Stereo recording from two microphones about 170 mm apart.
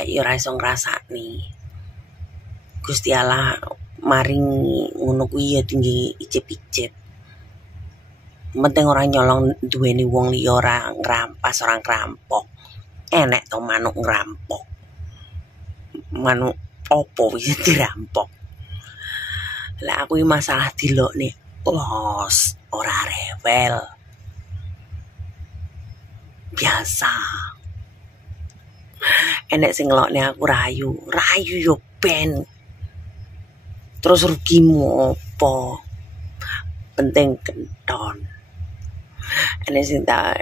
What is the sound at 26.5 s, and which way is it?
Speech, 15° right (ahead or behind).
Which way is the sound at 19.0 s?
20° right (ahead or behind).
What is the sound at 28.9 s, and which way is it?
Speech, 10° right (ahead or behind).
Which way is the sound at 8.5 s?
20° right (ahead or behind).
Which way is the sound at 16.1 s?
20° right (ahead or behind).